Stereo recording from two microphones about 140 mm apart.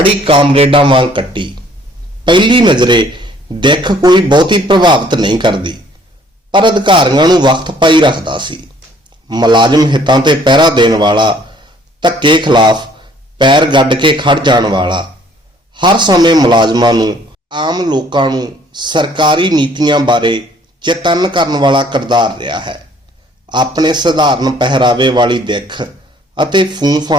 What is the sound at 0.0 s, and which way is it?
A man's voice, 40° right (ahead or behind).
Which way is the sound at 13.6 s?
35° right (ahead or behind).